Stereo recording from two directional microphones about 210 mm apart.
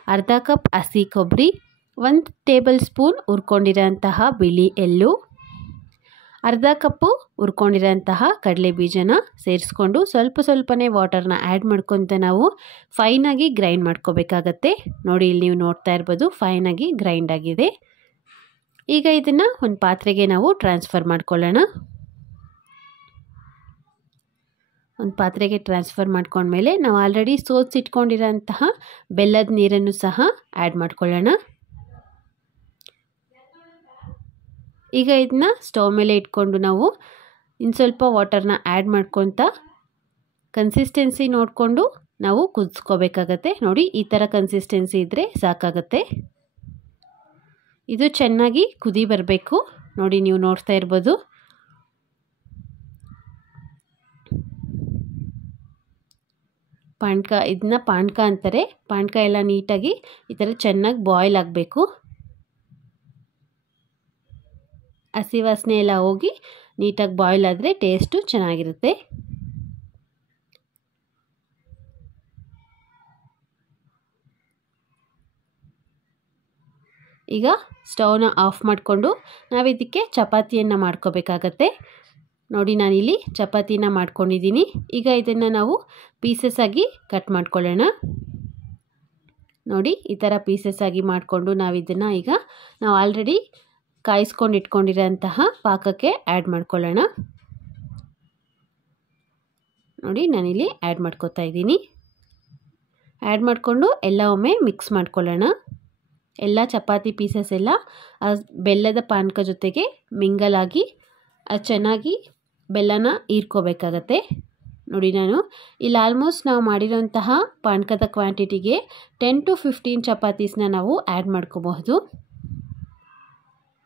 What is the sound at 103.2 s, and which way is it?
A woman's voice, 30° right (ahead or behind).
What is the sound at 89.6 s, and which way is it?
Speech, 30° right (ahead or behind).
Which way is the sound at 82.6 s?
30° right (ahead or behind).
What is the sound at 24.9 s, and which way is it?
A woman's voice, 35° right (ahead or behind).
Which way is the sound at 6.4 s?
35° right (ahead or behind).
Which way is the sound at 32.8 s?
35° right (ahead or behind).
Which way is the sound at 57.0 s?
35° right (ahead or behind).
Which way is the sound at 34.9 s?
40° right (ahead or behind).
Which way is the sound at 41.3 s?
35° right (ahead or behind).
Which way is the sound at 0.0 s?
40° right (ahead or behind).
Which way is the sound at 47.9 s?
35° right (ahead or behind).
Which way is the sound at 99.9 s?
25° right (ahead or behind).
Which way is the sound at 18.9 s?
35° right (ahead or behind).